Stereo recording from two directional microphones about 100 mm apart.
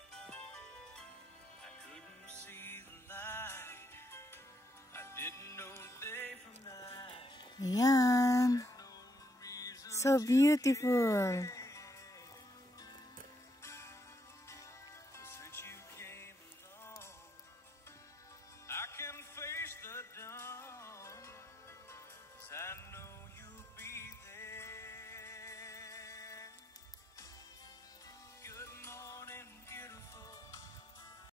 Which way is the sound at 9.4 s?
35° left (ahead or behind).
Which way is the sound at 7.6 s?
40° left (ahead or behind).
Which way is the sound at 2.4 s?
20° left (ahead or behind).